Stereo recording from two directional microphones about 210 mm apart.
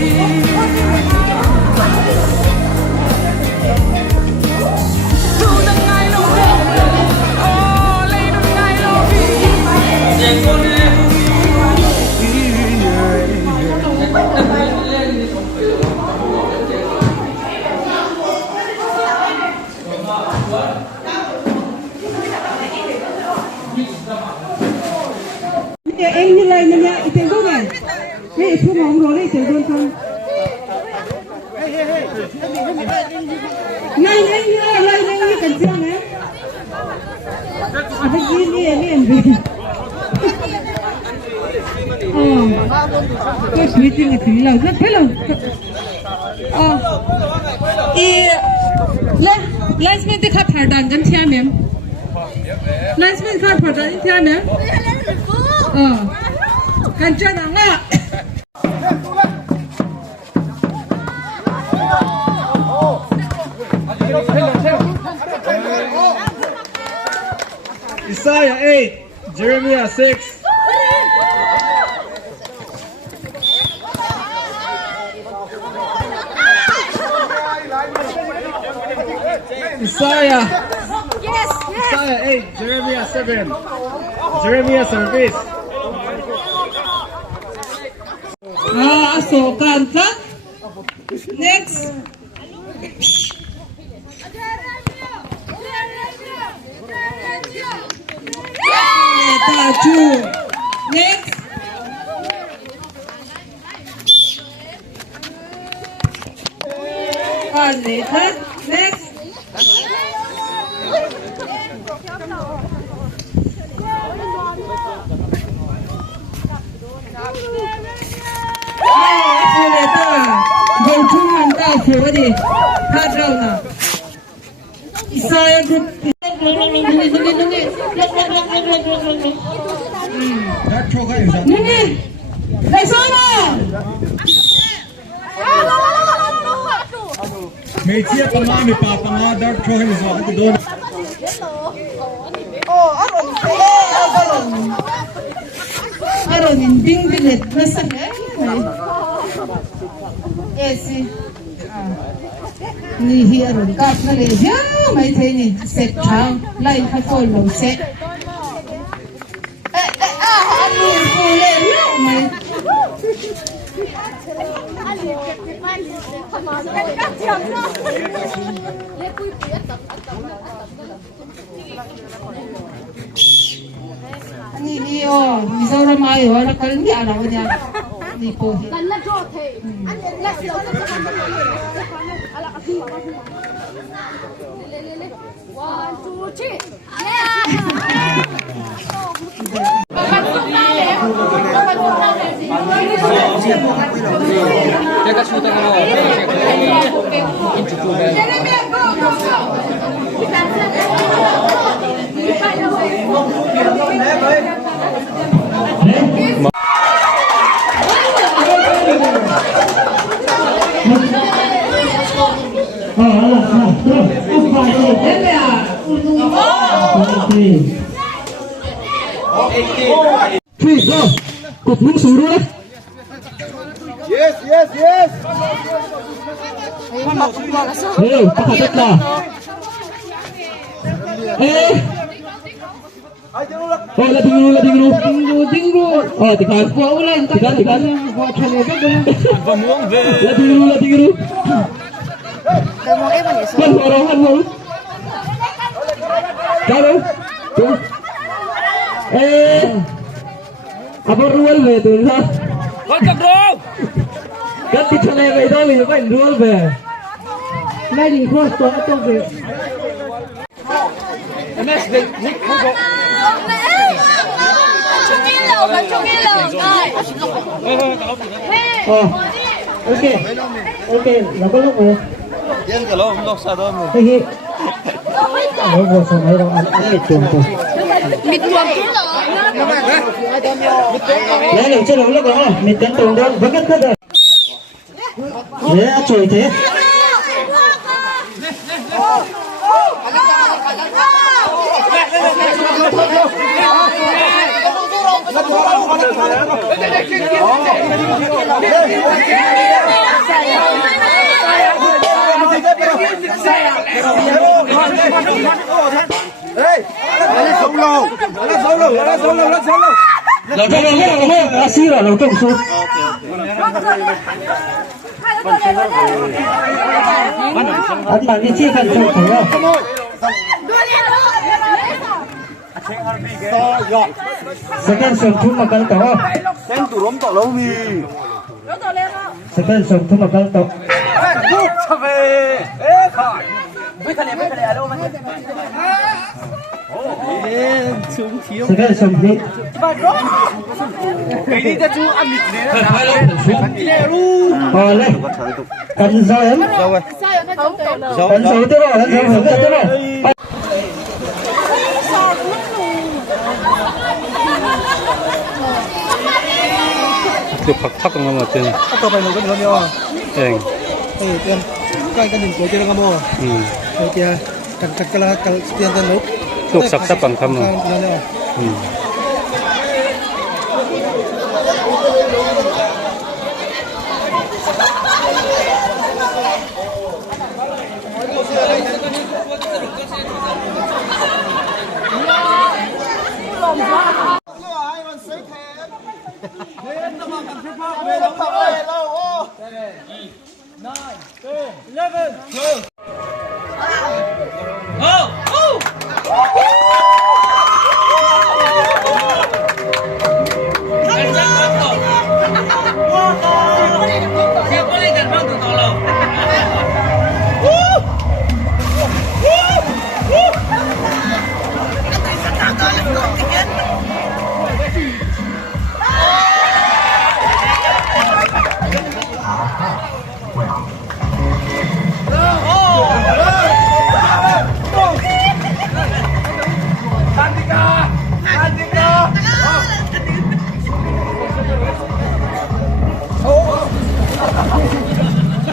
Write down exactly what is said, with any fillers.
Anh như này nè, ít tiền đâu này? Hey, thu mỏng rồi đấy, tiền luôn không? Này, này, này, này, này, này, cần chưa này? À, phải đi, đi, đi, đi. Ờ, cái suy nghĩ là suy là rất phải là. Ờ, y, lên, lên mình đi khắp thải đàn gần theo mềm. Lên mình khắp thải đàn theo mềm. Ờ, cần chơi nào nghe? Isaiah eight, Jeremiah six. Isaiah. Yes, yes. Isaiah eight, Jeremiah seven. Jeremiah service. Ah, so kanta. Next. Taju. Next. Anita. Next. Isaiah group. Nini, dari sana. Media pernah di papangan dar troh ini soal itu don. Oh, aron, aron, aron inding bilet masa ya? Eh sih. Ni hero kat na le ya mai the ni set thang lai ha follow set eh eh ah ha ni fule no mai ni ni oh ni saura mai ho na kal ni ala nya ni po kan na jo the an la silo One, two, three. Jaga sudah kalau Three, go. Cột nung xuống luôn đấy. Yes, yes, yes. Hey, pakapit na. Eh. Oh, lading dulu, lading dulu. Lading dulu. Oh, tiga. Tiga, tiga. Lading dulu, lading dulu. Kan orang baru. Karo. Eh. Apa rual be tu? Kocak bro. Kan pichane be itu ni apa rual be? Nadi cross tu atau be? Next day, Nick Hugo. Oh, okay, okay, lagu lagu. Yang kalau untuk satu mu. Hehe. Lagu bosan ada ada contoh. Mituan tu lah. Lai lai cakap lagu ah, mituan tu dah bagat kada. Ya, cuy teh. Second song tu makan tahu. Second tu rom tak lalu ni. Second song tu makan tahu. Good, sabe. Eh, kau. Betul ni, betul ni. Alu macam. Oh, eh, cung tiup. Second song ni. Ini dah cung amit ni. Ini ru. Oh, le. Kan saya. Saya. Kan saya tu lah. Kan saya tu lah. 그 박탁 건 어때? 아까 봐요, 그거 그러면. 예. 예, 그냥 cái cái đỉnh của kia là mua. Ừ. Cái kia, cái cái cái là cái tiền tiền lúc. Lúc sắp sắp bằng thăm rồi. Ừ. Nine, ten, eleven, twelve. Oh! Oh! Siapa boleh terbang tu tolong?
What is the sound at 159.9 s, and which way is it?
Laughter, 15° right (ahead or behind).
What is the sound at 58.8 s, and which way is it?
Music, 25° right (ahead or behind).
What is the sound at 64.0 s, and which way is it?
Music, 10° left (ahead or behind).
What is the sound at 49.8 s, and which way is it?
A woman's voice, 35° right (ahead or behind).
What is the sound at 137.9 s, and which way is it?
Speech, 50° left (ahead or behind).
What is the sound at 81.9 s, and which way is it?
Speech, 20° right (ahead or behind).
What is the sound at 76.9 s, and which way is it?
Chatter, 15° left (ahead or behind).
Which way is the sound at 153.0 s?
45° left (ahead or behind).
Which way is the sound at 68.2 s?
35° right (ahead or behind).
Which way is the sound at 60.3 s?
15° left (ahead or behind).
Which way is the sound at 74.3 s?
20° left (ahead or behind).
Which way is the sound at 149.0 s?
25° left (ahead or behind).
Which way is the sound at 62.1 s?
25° right (ahead or behind).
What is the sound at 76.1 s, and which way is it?
Chatter, 5° right (ahead or behind).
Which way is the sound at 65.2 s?
35° right (ahead or behind).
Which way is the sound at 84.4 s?
10° right (ahead or behind).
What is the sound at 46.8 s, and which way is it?
A man's voice, 15° left (ahead or behind).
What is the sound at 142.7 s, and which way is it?
Laughter, 20° right (ahead or behind).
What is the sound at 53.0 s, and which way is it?
Speech, 55° right (ahead or behind).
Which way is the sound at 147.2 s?
45° left (ahead or behind).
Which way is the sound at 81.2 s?
Centre (ahead or behind).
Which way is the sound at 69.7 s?
30° right (ahead or behind).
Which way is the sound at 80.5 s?
20° right (ahead or behind).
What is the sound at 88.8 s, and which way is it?
Speech, 25° left (ahead or behind).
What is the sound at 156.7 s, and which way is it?
Speech, 45° left (ahead or behind).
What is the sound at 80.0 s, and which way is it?
A man's voice, centre (ahead or behind).